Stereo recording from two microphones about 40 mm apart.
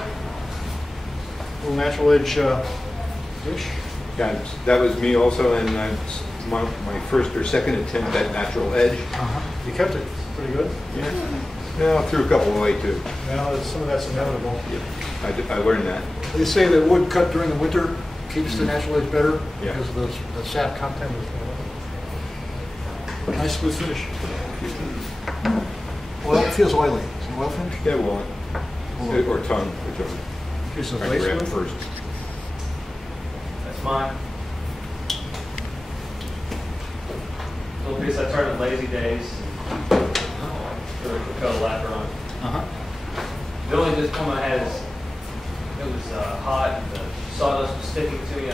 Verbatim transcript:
Little natural edge uh, dish. Yeah, that was me also, and that's my, my first or second attempt at natural edge. Uh-huh. You kept it pretty good. Yeah. Yeah, I threw a couple away too. Well, some of that's inevitable. Yep. I, did, I learned that. They say that wood cut during the winter keeps mm-hmm. the natural edge better yeah. because of the, the sap content. Is nice smooth finish. Well, it feels oily. Is it well finished? Yeah, well, well or tongue, whichever. Here's the I grab first. That's mine. Little piece I turned in Lazy Days. Really quick coat of lacquer on it. Uh-huh. Billy just come and had his, it was uh, hot, the sawdust was sticking to you.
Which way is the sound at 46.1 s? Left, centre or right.
Centre.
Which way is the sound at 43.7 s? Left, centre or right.
Centre.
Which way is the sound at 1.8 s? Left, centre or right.
Centre.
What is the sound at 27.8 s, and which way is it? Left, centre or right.
A man's voice, centre.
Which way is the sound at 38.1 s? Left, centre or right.
Centre.